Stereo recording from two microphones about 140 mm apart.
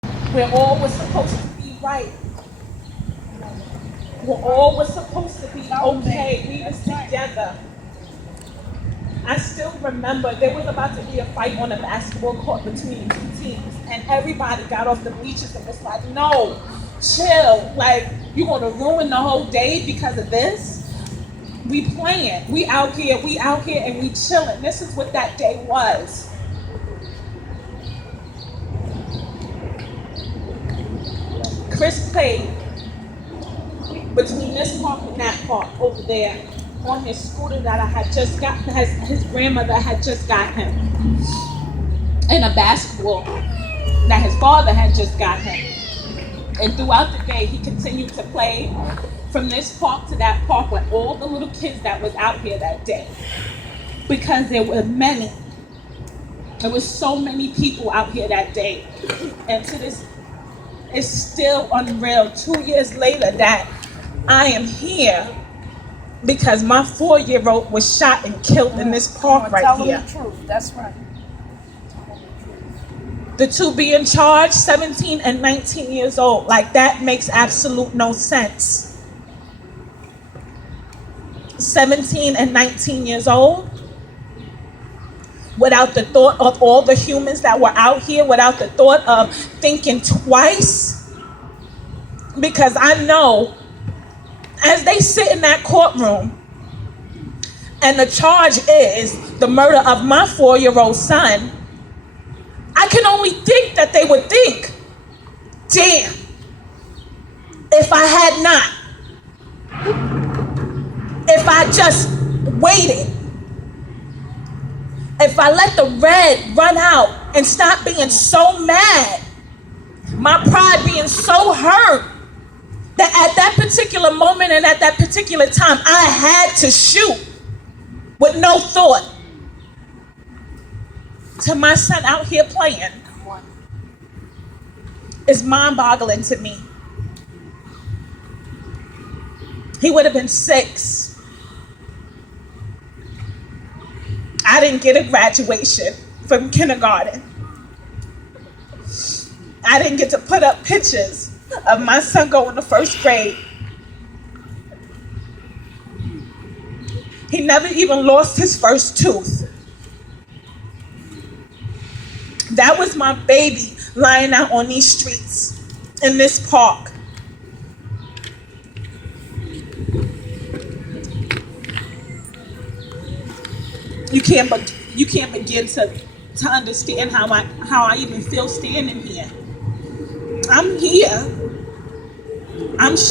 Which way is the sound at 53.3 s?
15° left (ahead or behind).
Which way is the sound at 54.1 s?
15° right (ahead or behind).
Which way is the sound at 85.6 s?
10° right (ahead or behind).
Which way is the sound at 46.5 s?
15° right (ahead or behind).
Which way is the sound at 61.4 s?
15° right (ahead or behind).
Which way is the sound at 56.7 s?
15° right (ahead or behind).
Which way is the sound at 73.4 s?
10° right (ahead or behind).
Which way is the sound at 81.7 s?
10° right (ahead or behind).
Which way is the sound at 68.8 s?
15° right (ahead or behind).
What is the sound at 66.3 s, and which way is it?
Speech, 15° right (ahead or behind).